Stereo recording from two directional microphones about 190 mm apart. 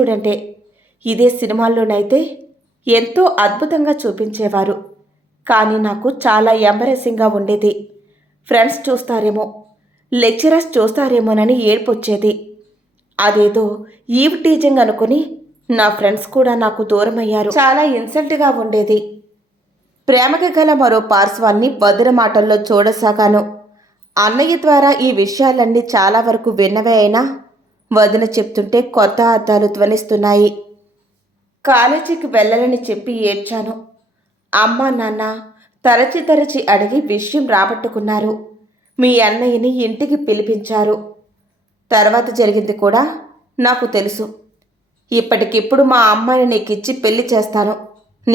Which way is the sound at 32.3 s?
10° right (ahead or behind).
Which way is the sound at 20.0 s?
15° right (ahead or behind).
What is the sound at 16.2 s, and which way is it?
A woman's voice, 10° right (ahead or behind).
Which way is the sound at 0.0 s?
10° right (ahead or behind).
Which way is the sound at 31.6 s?
15° right (ahead or behind).